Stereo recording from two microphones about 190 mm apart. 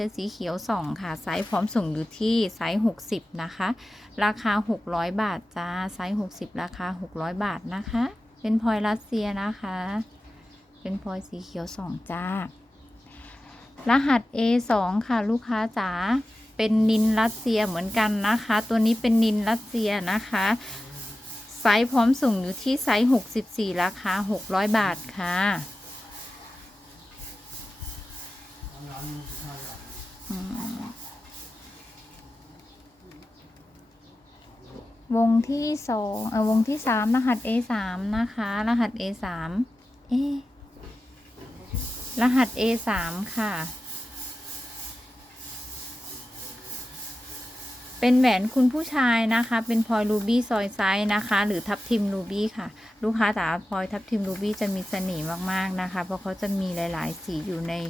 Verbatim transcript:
สีเขียวสองค่ะไซส์พร้อมส่งอยู่ที่ไซส์หกสิบนะคะราคาหกร้อยบาทจ้าไซส์หกสิบราคาหกร้อยบาทนะคะเป็นพลอยรัสเซียนะคะเป็นพลอยสีเขียวสองจ้ารหัส เอ สอง ค่ะลูกค้าจ๋าเป็นนินรัสเซียเหมือนกันนะคะตัวนี้เป็นนินรัสเซียนะคะไซส์พร้อมส่งอยู่ที่ไซส์หกสิบสี่ราคาหกร้อยบาทค่ะวงที่สองเออวงที่สามรหัส เอ สาม นะคะรหัส เอ สาม เอ๊ะรหัส เอ สาม ค่ะเป็นแหวนคุณผู้ชายนะคะเป็นพลอยรูบี้ซอยไซส์นะคะหรือทับทิมรูบี้ค่ะลูกค้าจ๋าพลอยทับทิมรูบี้จะมีเสน่ห์มากๆนะคะเพราะเขาจะมีหลายๆสีอยู่ใน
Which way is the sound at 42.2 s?
5° right (ahead or behind).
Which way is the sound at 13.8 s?
5° left (ahead or behind).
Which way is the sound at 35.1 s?
15° left (ahead or behind).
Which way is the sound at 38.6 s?
Centre (ahead or behind).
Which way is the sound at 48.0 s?
Centre (ahead or behind).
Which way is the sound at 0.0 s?
Centre (ahead or behind).